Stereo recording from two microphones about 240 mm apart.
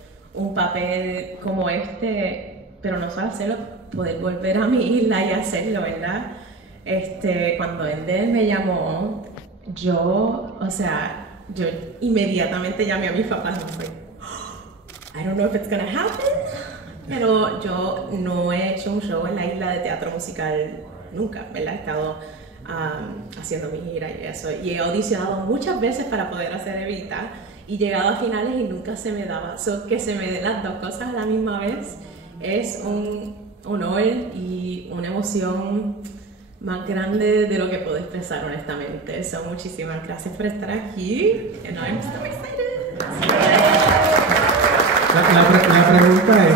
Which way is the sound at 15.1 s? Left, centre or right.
Right.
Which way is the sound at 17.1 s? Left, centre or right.
Right.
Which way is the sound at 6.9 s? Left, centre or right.
Right.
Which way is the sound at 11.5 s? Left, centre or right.
Right.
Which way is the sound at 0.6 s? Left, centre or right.
Right.